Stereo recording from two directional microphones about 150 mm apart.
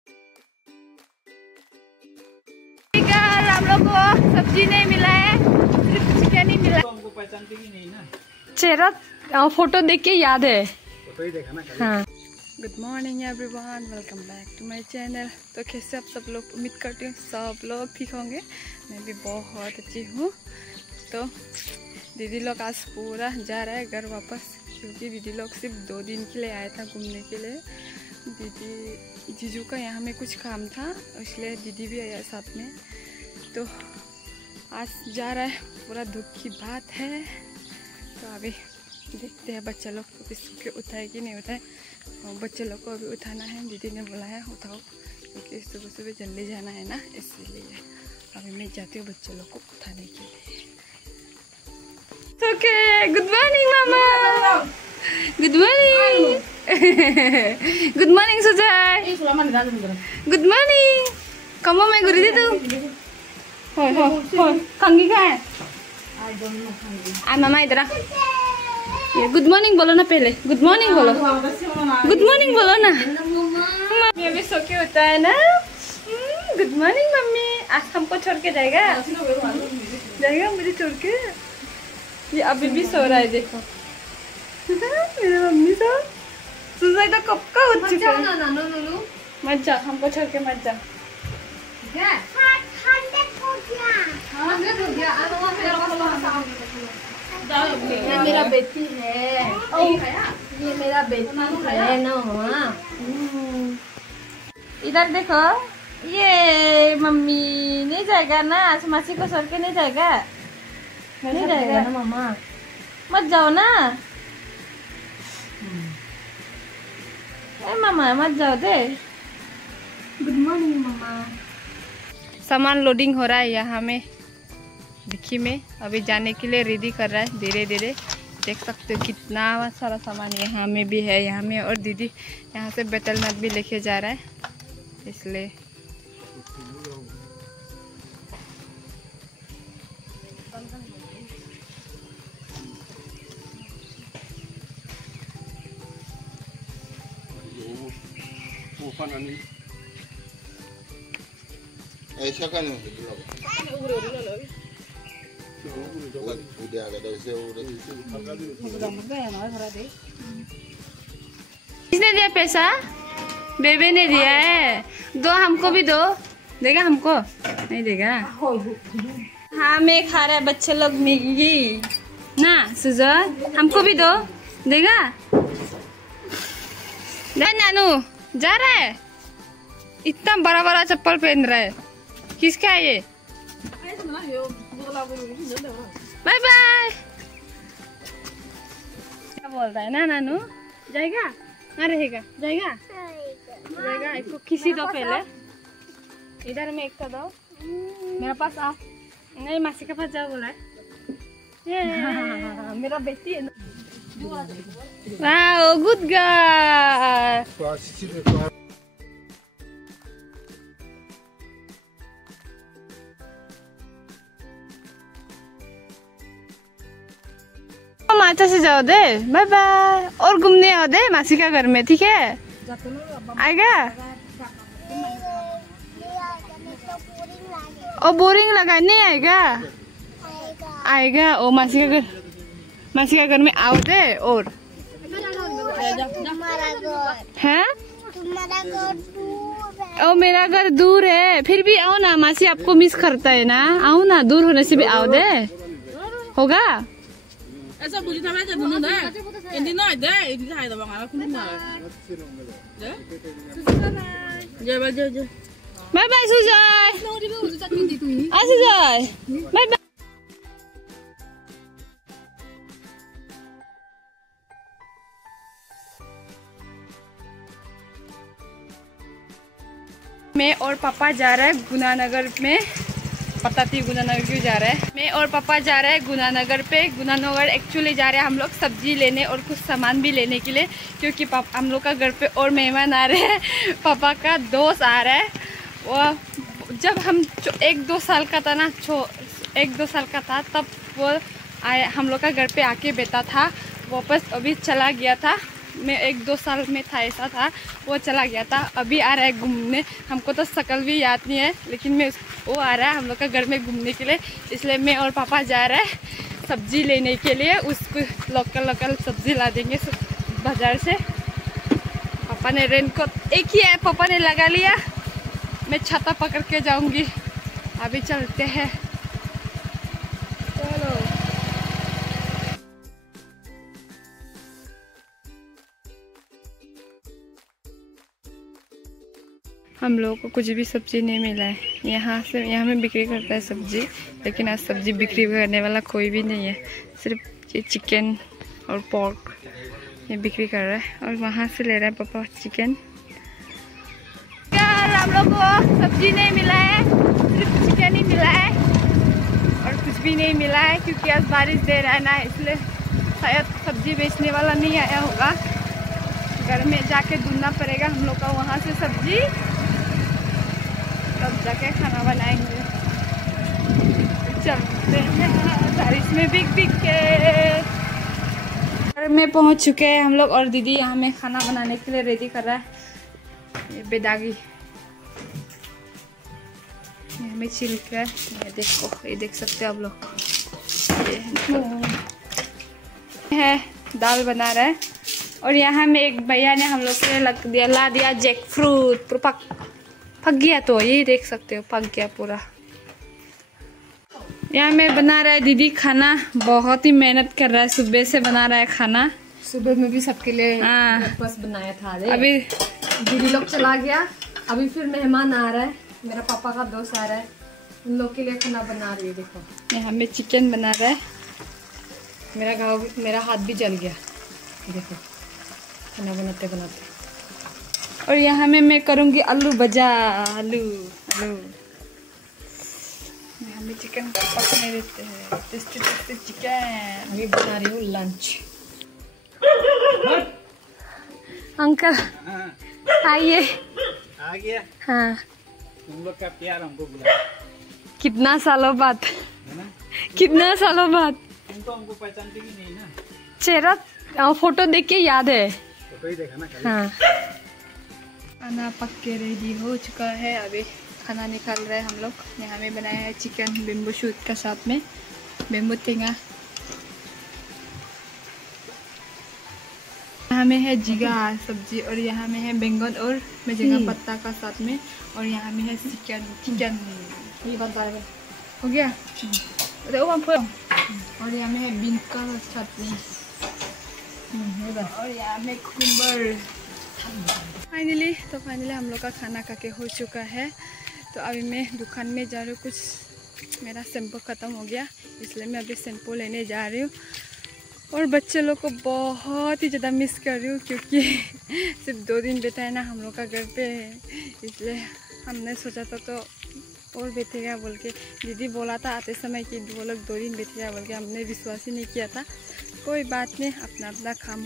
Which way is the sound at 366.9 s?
5° left (ahead or behind).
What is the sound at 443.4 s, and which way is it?
A woman's voice, 20° right (ahead or behind).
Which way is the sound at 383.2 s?
10° left (ahead or behind).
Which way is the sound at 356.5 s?
5° left (ahead or behind).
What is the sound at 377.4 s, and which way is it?
Speech, 10° left (ahead or behind).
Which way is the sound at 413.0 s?
70° right (ahead or behind).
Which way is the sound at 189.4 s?
10° right (ahead or behind).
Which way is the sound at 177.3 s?
10° right (ahead or behind).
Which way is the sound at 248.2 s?
5° right (ahead or behind).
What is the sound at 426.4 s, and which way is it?
Speech, 5° left (ahead or behind).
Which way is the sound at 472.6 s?
30° left (ahead or behind).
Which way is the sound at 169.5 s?
15° right (ahead or behind).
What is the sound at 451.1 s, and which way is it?
A woman's voice, 20° right (ahead or behind).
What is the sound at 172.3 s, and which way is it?
A woman's voice, 30° right (ahead or behind).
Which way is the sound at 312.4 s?
Centre (ahead or behind).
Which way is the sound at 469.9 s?
10° right (ahead or behind).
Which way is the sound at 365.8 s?
5° left (ahead or behind).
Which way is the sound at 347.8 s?
Centre (ahead or behind).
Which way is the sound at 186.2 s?
15° right (ahead or behind).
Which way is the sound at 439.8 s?
15° right (ahead or behind).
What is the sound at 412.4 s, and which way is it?
Speech, 90° right.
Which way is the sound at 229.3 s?
25° right (ahead or behind).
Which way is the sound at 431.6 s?
20° right (ahead or behind).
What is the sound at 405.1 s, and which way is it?
A woman's voice, 10° right (ahead or behind).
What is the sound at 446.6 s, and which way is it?
A woman's voice, 15° right (ahead or behind).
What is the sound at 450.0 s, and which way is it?
A woman's voice, 10° right (ahead or behind).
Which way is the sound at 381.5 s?
15° left (ahead or behind).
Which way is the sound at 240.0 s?
85° right.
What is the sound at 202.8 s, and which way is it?
Speech, 5° left (ahead or behind).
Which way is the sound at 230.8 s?
30° right (ahead or behind).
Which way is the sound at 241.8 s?
40° right (ahead or behind).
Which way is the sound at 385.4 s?
20° left (ahead or behind).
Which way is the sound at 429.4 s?
40° right (ahead or behind).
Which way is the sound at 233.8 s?
20° right (ahead or behind).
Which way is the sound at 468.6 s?
30° right (ahead or behind).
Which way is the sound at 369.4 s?
45° left (ahead or behind).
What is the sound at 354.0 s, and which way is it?
Speech, centre (ahead or behind).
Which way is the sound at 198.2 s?
35° left (ahead or behind).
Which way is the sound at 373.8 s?
10° left (ahead or behind).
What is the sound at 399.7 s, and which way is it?
Speech, 90° right.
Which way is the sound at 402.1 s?
70° right (ahead or behind).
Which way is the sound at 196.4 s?
Centre (ahead or behind).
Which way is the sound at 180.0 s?
10° right (ahead or behind).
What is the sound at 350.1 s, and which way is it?
Speech, 5° right (ahead or behind).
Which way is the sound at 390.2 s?
15° left (ahead or behind).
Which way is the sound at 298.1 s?
5° left (ahead or behind).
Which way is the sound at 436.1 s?
40° right (ahead or behind).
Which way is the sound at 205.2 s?
5° right (ahead or behind).